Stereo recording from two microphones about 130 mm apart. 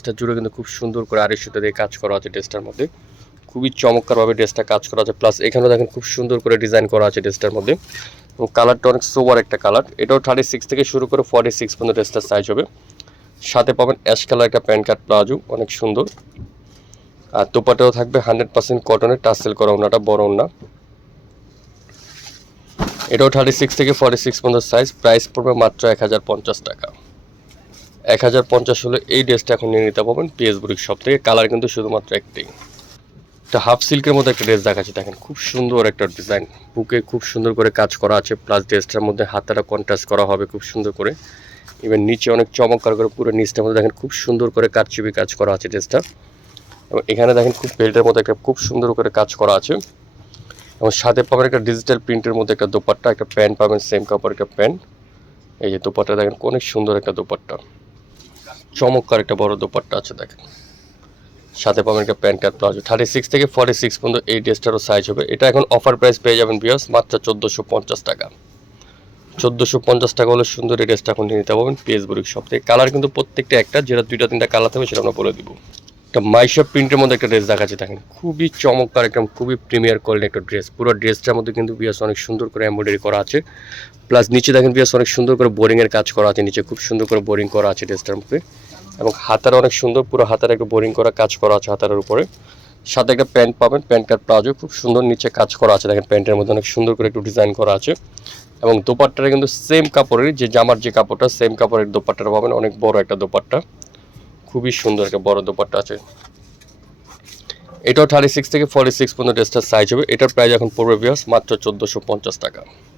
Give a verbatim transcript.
এটা জুড়ে কিন্তু খুব সুন্দর করে আড়াই সুতা দিয়ে কাজ করা আছে ড্রেসটার মধ্যে, খুবই চমৎকারভাবে ড্রেসটা কাজ করা আছে। প্লাস এখানেও দেখেন খুব সুন্দর করে ডিজাইন করা আছে ড্রেসটার মধ্যে, এবং কালারটা অনেক সোবার একটা কালার। এটাও থার্টি সিক্স থেকে শুরু করে ফর্টি সিক্স পর্যন্ত ড্রেসটার সাইজ হবে। সাথে পাবেন অ্যাশ কালার একটা প্যান্ট কাট প্লাজো, অনেক সুন্দর। আর দোপাটাও থাকবে হান্ড্রেড পার্সেন্ট কটনের টাসেল করা ওনাটা, বড় ওনা। এটাও থার্টি সিক্স থেকে ফর্টি সিক্স পর্যন্ত সাইজ। প্রাইস পড়বে মাত্র এক হাজার পঞ্চাশ টাকা। এক হাজার পঞ্চাশ হলে এই ড্রেসটা এখন নিয়ে নিতে পারবেন পিএস বুটিক শপ থেকে। কালার কিন্তু শুধুমাত্র একটি। এটা হাফ সিল্কের মধ্যে একটা ড্রেস দেখাচ্ছি, দেখেন খুব সুন্দর একটা ডিজাইন, বুকে খুব সুন্দর করে কাজ করা আছে। প্লাস ড্রেসটার মধ্যে হাতাটা কন্ট্রাস্ট করা হবে খুব সুন্দর করে। এবার নিচে অনেক চমৎকার করে পুরো নিচটার মধ্যে দেখেন খুব সুন্দর করে কাটচুপি কাজ করা আছে ড্রেসটা। এবং এখানে দেখেন খুব বেল্টের মধ্যে একটা খুব সুন্দর করে কাজ করা আছে। এবং সাথে পাবেন একটা ডিজিটাল প্রিন্টের মধ্যে একটা দোপাট্টা, একটা প্যান্ট পাবেন সেম কাপড় একটা প্যান্ট। এই যে দোপাট্টা দেখেন অনেক সুন্দর একটা দোপাট্টা, চমৎকার একটা বড় দোপাট্টা আছে দেখেন। সাথে পাবেন একটা প্যান্ট আর প্লাজো। থার্টি সিক্স থেকে ফর্টি সিক্স পর্যন্ত এই ড্রেসটারও সাইজ হবে। এটা এখন অফার প্রাইস পেয়ে যাবেন ভিউয়ার্স মাত্র চোদ্দোশো পঞ্চাশ টাকা। চোদ্দোশো পঞ্চাশ টাকা হলে সুন্দর এই ড্রেসটা এখন নিতে পারবেন পিএস বুটিক শপ থেকে। কালার কিন্তু প্রত্যেকটা একটা, যেটা দুইটা তিনটা কালার থাকবে সেটা আমরা বলে দিব। একটা মাইশপ প্রিন্টের মধ্যে একটা ড্রেস দেখাচ্ছি দেখেন, খুবই চমৎকার একদম খুবই প্রিমিয়ার কোয়ালিটি একটা ড্রেস। পুরো ড্রেসটার মধ্যে কিন্তু ভিউয়ার্স অনেক সুন্দর করে এমব্রয়ডারি করা আছে। প্লাস নিচে দেখেন ভিউয়ার্স অনেক সুন্দর করে বোরিংয়ের কাজ করা আছে, নিচে খুব সুন্দর করে বোরিং করা আছে ড্রেসটার মধ্যে। এবং হাতার অনেক সুন্দর, পুরো হাতার একটা বোরিং করা কাজ করা আছে হাতারের উপরে। সাথে একটা প্যান্ট পাবেন, প্যান্ট কাট প্লাজো, খুব সুন্দর নিচে কাজ করা আছে দেখেন। প্যান্টের মধ্যে অনেক সুন্দর করে একটু ডিজাইন করা আছে। এবং দোপাট্টাটা কিন্তু সেম কাপড়ের, যে জামার যে কাপড়টা সেম কাপড়ের দোপাট্টাটা পাবেন, অনেক বড় একটা দোপাট্টা, খুবই সুন্দর একটা বড় দোপাট্টা আছে। এটাও থার্টি সিক্স থেকে ফর্টি সিক্স পর্যন্ত ড্রেসটার সাইজ হবে। এটার প্রাইস এখন পড়বে ভিউয়ার্স মাত্র চোদ্দোশো পঞ্চাশ টাকা।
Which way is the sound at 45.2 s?
Centre (ahead or behind).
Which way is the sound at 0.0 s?
Centre (ahead or behind).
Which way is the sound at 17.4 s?
Centre (ahead or behind).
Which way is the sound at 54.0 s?
20° right (ahead or behind).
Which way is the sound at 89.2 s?
10° left (ahead or behind).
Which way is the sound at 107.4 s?
Centre (ahead or behind).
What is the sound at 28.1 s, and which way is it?
Speech, centre (ahead or behind).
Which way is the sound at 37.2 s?
15° left (ahead or behind).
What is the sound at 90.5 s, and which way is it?
Speech, centre (ahead or behind).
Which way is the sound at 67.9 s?
5° left (ahead or behind).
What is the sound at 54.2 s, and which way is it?
Speech, 5° left (ahead or behind).